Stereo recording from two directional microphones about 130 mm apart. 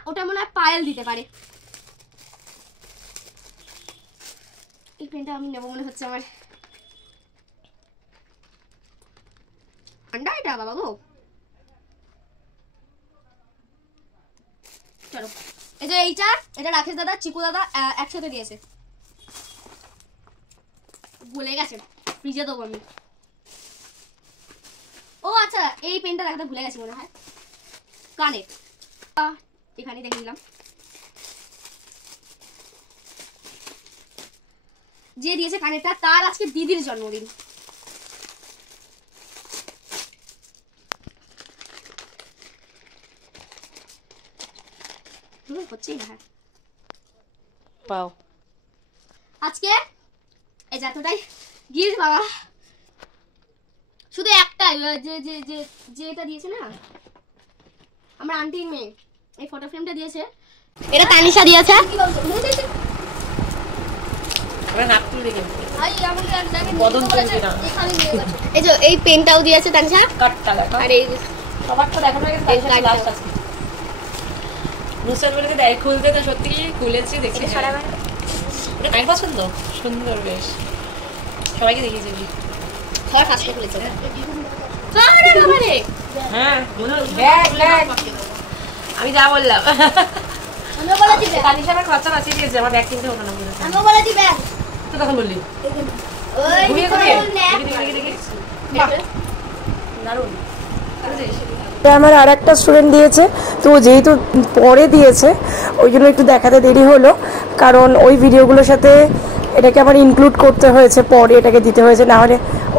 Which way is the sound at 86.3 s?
35° right (ahead or behind).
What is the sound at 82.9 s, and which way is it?
Pigeon, 85° right.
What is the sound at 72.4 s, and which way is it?
A woman's voice, 90° right.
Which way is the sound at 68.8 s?
90° right.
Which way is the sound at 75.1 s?
60° right (ahead or behind).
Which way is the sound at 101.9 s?
35° left (ahead or behind).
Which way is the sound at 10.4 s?
20° right (ahead or behind).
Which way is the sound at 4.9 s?
10° right (ahead or behind).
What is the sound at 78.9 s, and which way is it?
Speech, 85° right.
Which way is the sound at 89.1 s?
30° right (ahead or behind).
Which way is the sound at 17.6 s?
55° right (ahead or behind).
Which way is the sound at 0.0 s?
10° right (ahead or behind).